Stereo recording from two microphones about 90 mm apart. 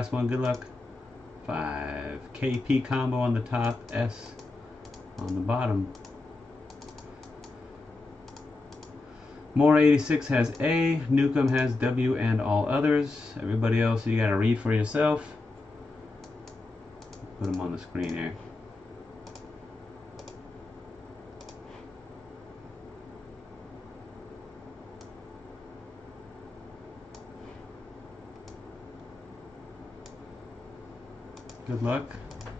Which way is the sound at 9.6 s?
10° right (ahead or behind).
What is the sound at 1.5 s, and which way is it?
Speech, 10° right (ahead or behind).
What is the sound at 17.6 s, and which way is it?
Speech, 5° right (ahead or behind).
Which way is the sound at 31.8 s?
15° right (ahead or behind).